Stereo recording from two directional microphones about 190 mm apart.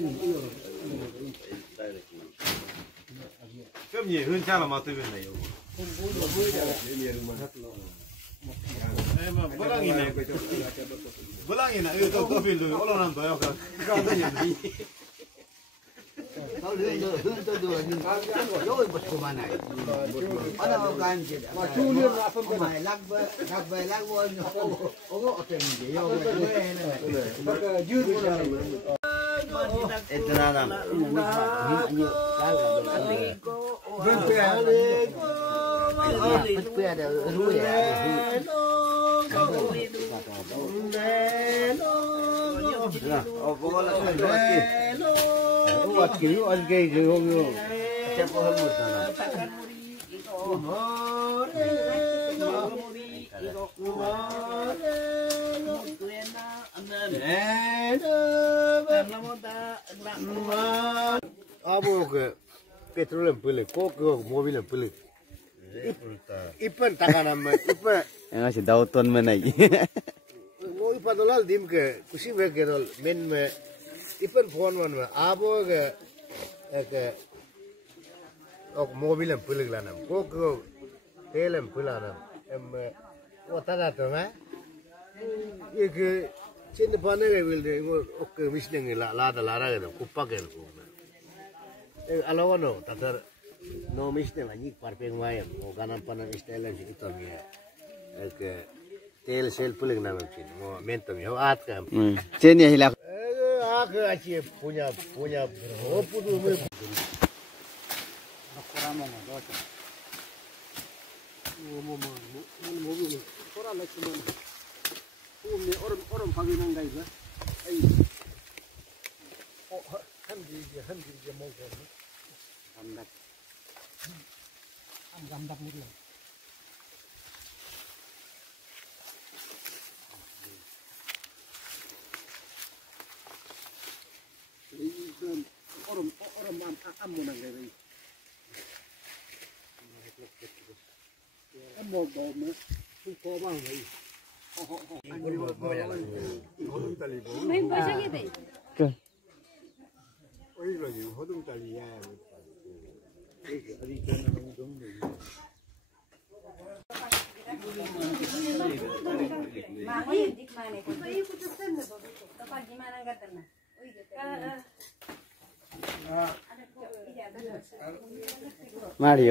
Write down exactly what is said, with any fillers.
Cái gì hơn cha là mà tôi về này rồi. Không có đồ mới cả cái gì mà. Em mà bữa nay này, bữa nay này tôi tôi về rồi, ở làm tôi học được. Cái cái gì? Tao đưa đưa tôi đưa nhưng rồi bật của bạn này. Ở đâu gan gì? Mà chu liên là phân mày lắc về lắc về lắc vô, ông có tiền gì đâu mà đưa này. Cái dư của này. Etna nam. Bên phía lên. Bên phía là ruồi à. Ô cô là cái gì? Ô kiểu anh gây gì không? Chắc có hơn một lần. Abo ke petrol pilih, kok mobil pilih. Ipan tangan nama, ipan. Yang masih dautan mana ini? Mau ipan dolal dim ke, kusi mereka dol men me, ipan phone mana? Abo ke, ke, ok mobil pilih lanam, kok telam pilih lanam. Em, otak atau mana? Ek cina pane ke wilde, ok misning la la da lara ke, kupak ke. Alawan no, tatar no misne lagi parpeng mayam, mo kanan panan istilah sih itu ni, ke tel sel pulang nama cina, mo mentom ya, at kan. Cina hilang. Aku aja punya punya berapa tu me. Nak korang mana dah? Mo mo mo mo mo mo. Korang lagi mana? Oh ni orang orang pagi nanggai je. Ay. Oh, hanji je hanji je mau kan? Gamdak, am gamdak ni dia. Ini orang orang am am mau nanggai ni. Am mau bawa mana? Tu kau bang ni. Main bahasa kita. Ke? Oh ini lagi, hodung tali ya. Mario.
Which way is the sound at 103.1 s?
10° right (ahead or behind).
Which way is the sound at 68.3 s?
30° left (ahead or behind).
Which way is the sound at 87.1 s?
50° right (ahead or behind).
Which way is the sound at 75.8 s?
30° right (ahead or behind).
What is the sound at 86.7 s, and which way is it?
A man's voice, 30° right (ahead or behind).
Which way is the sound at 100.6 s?
Centre (ahead or behind).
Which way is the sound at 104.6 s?
15° right (ahead or behind).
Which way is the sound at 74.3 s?
55° right (ahead or behind).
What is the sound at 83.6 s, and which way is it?
Speech, 45° left (ahead or behind).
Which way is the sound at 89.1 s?
35° right (ahead or behind).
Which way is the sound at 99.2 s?
20° left (ahead or behind).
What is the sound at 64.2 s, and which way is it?
Speech, 20° left (ahead or behind).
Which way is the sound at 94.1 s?
65° left (ahead or behind).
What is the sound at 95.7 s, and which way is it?
Speech, 45° left (ahead or behind).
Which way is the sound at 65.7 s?
50° left (ahead or behind).